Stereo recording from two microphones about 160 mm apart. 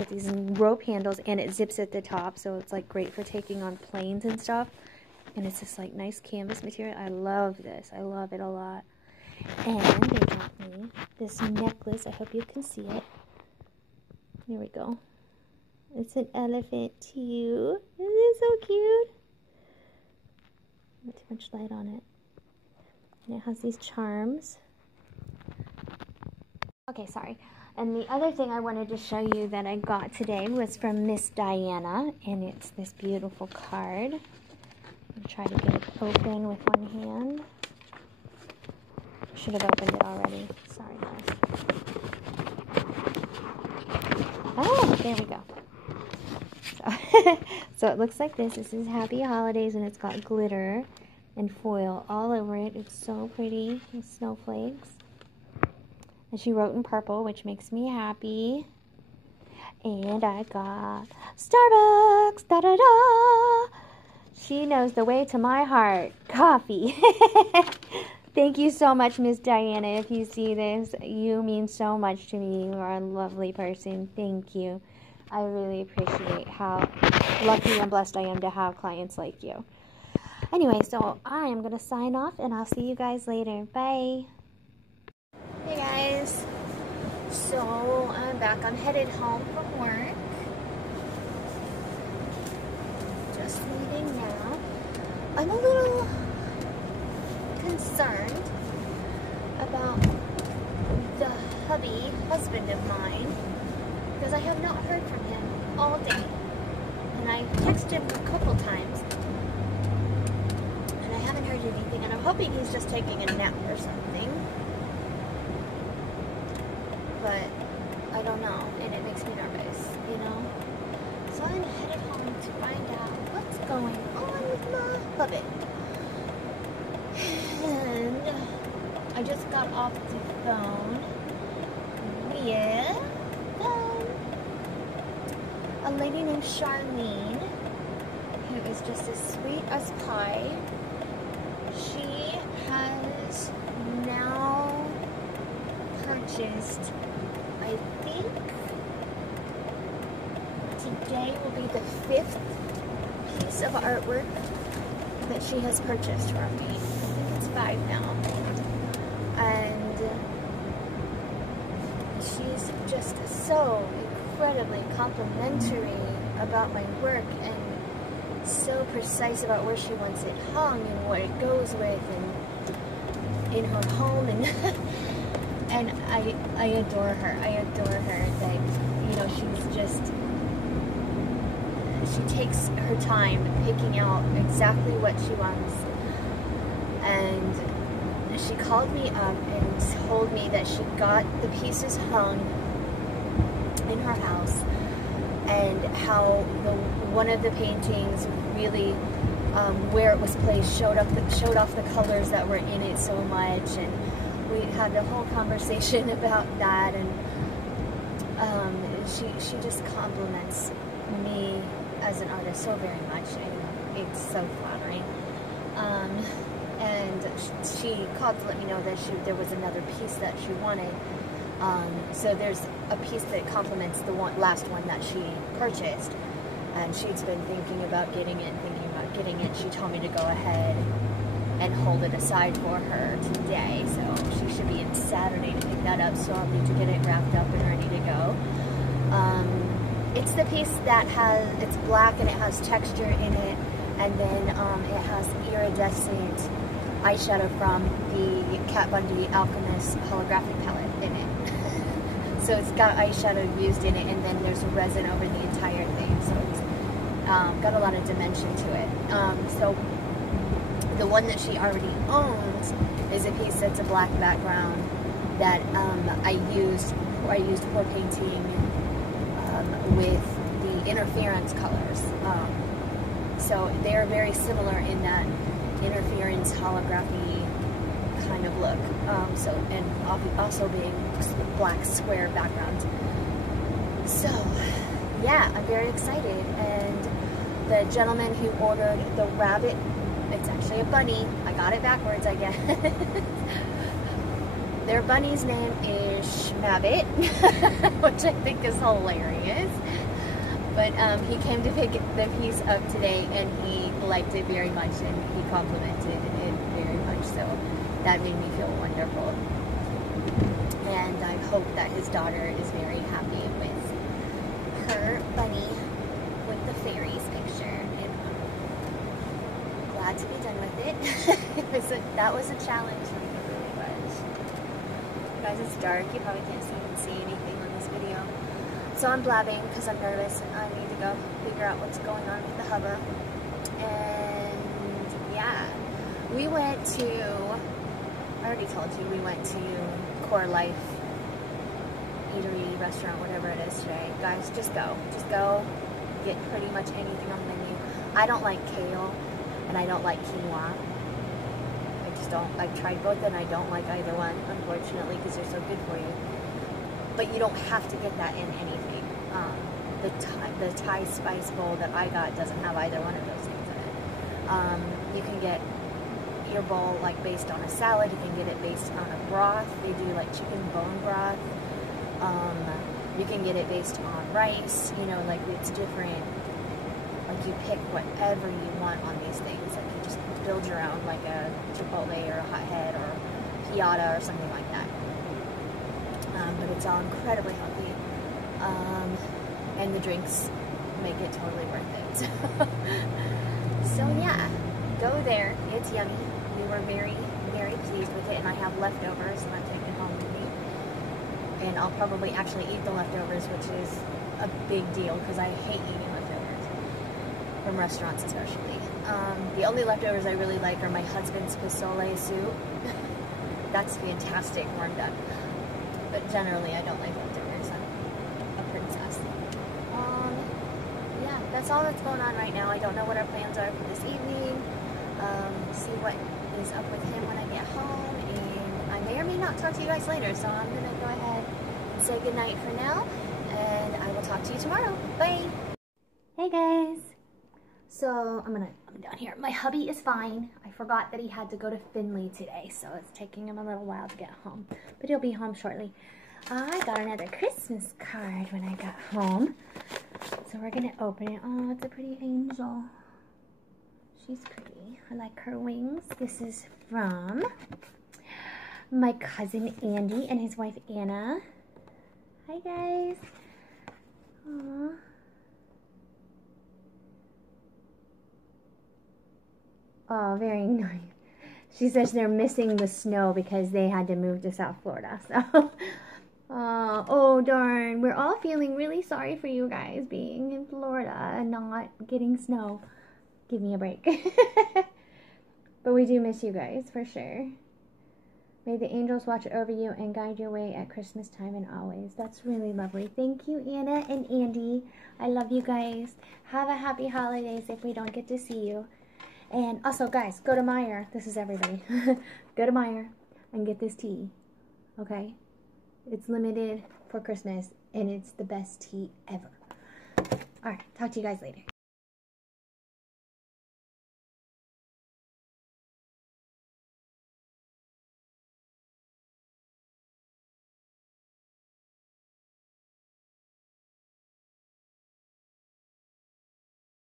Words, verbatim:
these rope handles, and it zips at the top, so it's like great for taking on planes and stuff. And it's this like nice canvas material. I love this. I love it a lot. And they got me this necklace. I hope you can see it. There we go. It's an elephant too. Isn't it so cute? Not too much light on it. And it has these charms. Okay, sorry. And the other thing I wanted to show you that I got today was from Miss Diana, and it's this beautiful card. I'll try to get it open with one hand. Should have opened it already. Sorry, guys. Oh, there we go. So, so it looks like this. This is Happy Holidays, and it's got glitter and foil all over it. It's so pretty with snowflakes. And she wrote in purple, which makes me happy. And I got Starbucks. Da da da. She knows the way to my heart. Coffee. Thank you so much, Miss Diana. If you see this, you mean so much to me. You are a lovely person. Thank you. I really appreciate how lucky and blessed I am to have clients like you. Anyway, so I am going to sign off, and I'll see you guys later. Bye. Hey, guys. So, I'm back. I'm headed home from work. Just leaving now. I'm a little concerned about the hubby, husband of mine, because I have not heard from him all day. And I texted him a couple times, and I haven't heard anything, and I'm hoping he's just taking a nap or something. But I don't know, and it makes me nervous, you know? So I'm headed home to find out what's going on with my hubby. And I just got off the phone with um, a lady named Charlene, who is just as sweet as pie. She has now purchased, I think today will be the fifth piece of artwork that she has purchased from me. I think it's five now. And she's just so incredibly complimentary about my work, and so precise about where she wants it hung and what it goes with and in her home, and and I I adore her. I adore her that, you know, she's just she takes her time picking out exactly what she wants. And she called me up and told me that she got the pieces hung in her house, and how the one of the paintings really um, where it was placed showed up the, showed off the colors that were in it so much, and we had a whole conversation about that. And um, she she just compliments me as an artist so very much, and it's so flattering. Um, and she called to let me know that she there was another piece that she wanted. Um, so there's a piece that complements the one last one that she purchased, and she's been thinking about getting it, thinking about getting it. She told me to go ahead and hold it aside for her today, so she should be in Saturday to pick that up. So I'll need to get it wrapped up and ready to go. Um, it's the piece that has it's black and it has texture in it, and then um, it has iridescent eyeshadow from the Kat Von D Alchemist holographic palette in it. So it's got eyeshadow used in it, and then there's resin over the entire thing. So it's um, got a lot of dimension to it. Um, so the one that she already owns is a piece that's a black background that um, I used. I used for painting um, with the interference colors. Um, So they are very similar in that interference holography kind of look. Um, so and also being black square background. So yeah, I'm very excited. And the gentleman who ordered the rabbit, it's actually a bunny. I got it backwards, I guess. Their bunny's name is Schmabbit, which I think is hilarious. But um, he came to pick the piece up today, and he liked it very much, and he complimented it very much. So that made me feel wonderful. And I hope that his daughter is very happy with her bunny with the fairies picture. And I'm glad to be done with it. it was a, that was a challenge. It really was. Guys, it's dark. You probably can't even see anything on this video. So I'm blabbing because I'm nervous and I need to go figure out what's going on with the hover. And yeah, we went to, I already told you, we went to Core Life eatery, restaurant, whatever it is today. Guys, just go. Just go get pretty much anything on the menu. I don't like kale and I don't like quinoa. I just don't. I've tried both and I don't like either one, unfortunately, because they're so good for you. But you don't have to get that in anything. Um, the, Thai, the Thai spice bowl that I got doesn't have either one of those things in it. Um, you can get your bowl like based on a salad. You can get it based on a broth. They do like chicken bone broth. Um, you can get it based on rice. You know, like it's different. Like you pick whatever you want on these things. Like you just build your own, like a Chipotle or a Hothead or Piata or something like that. Um, but it's all incredibly healthy, um, and the drinks make it totally worth it. So, so yeah, go there. It's yummy. We were very, very pleased with it, and I have leftovers that I'm taking home with me. And I'll probably actually eat the leftovers, which is a big deal because I hate eating leftovers from restaurants, especially. Um, the only leftovers I really like are my husband's pozole soup. That's fantastic, warmed up. But generally, I don't like leftovers. I'm a princess. Um, yeah, that's all that's going on right now. I don't know what our plans are for this evening. Um, see what is up with him when I get home. And I may or may not talk to you guys later. So I'm going to go ahead and say goodnight for now. And I will talk to you tomorrow. Bye. Hey, guys. So I'm going to come down here. My hubby is fine. I forgot that he had to go to Findlay today, so it's taking him a little while to get home. But he'll be home shortly. I got another Christmas card when I got home. So we're going to open it. Oh, it's a pretty angel. She's pretty. I like her wings. This is from my cousin Andy and his wife Anna. Hi, guys. Aww. Oh, very nice. She says they're missing the snow because they had to move to South Florida. So, uh, oh, darn. We're all feeling really sorry for you guys being in Florida and not getting snow. Give me a break. But we do miss you guys, for sure. May the angels watch over you and guide your way at Christmas time and always. That's really lovely. Thank you, Anna and Andy. I love you guys. Have a happy holidays if we don't get to see you. And also, guys, go to Meijer. This is everybody. Go to Meijer and get this tea. Okay? It's limited for Christmas, and it's the best tea ever. All right. Talk to you guys later.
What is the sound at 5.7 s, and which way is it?
A woman's voice, 15° right (ahead or behind).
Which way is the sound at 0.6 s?
15° right (ahead or behind).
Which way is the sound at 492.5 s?
Centre (ahead or behind).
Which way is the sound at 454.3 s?
40° right (ahead or behind).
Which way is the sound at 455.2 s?
5° right (ahead or behind).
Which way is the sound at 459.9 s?
5° right (ahead or behind).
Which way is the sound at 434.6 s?
20° right (ahead or behind).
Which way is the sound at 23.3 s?
20° right (ahead or behind).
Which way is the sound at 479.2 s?
Centre (ahead or behind).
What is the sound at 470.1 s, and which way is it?
A woman's voice, 5° right (ahead or behind).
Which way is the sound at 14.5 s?
30° right (ahead or behind).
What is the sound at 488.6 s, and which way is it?
Speech, 5° right (ahead or behind).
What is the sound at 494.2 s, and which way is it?
A child's voice, 25° right (ahead or behind).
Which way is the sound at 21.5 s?
30° right (ahead or behind).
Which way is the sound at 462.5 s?
5° right (ahead or behind).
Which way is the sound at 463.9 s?
10° right (ahead or behind).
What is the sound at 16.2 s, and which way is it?
Speech, 30° right (ahead or behind).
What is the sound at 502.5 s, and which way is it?
Speech, 10° left (ahead or behind).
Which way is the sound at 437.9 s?
10° right (ahead or behind).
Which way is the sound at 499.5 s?
5° right (ahead or behind).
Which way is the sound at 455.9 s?
5° right (ahead or behind).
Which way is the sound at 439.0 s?
Centre (ahead or behind).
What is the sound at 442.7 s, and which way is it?
A woman's voice, centre (ahead or behind).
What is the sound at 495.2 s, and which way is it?
Speech, centre (ahead or behind).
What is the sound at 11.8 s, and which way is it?
Speech, 35° right (ahead or behind).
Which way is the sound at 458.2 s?
Centre (ahead or behind).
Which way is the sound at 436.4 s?
10° left (ahead or behind).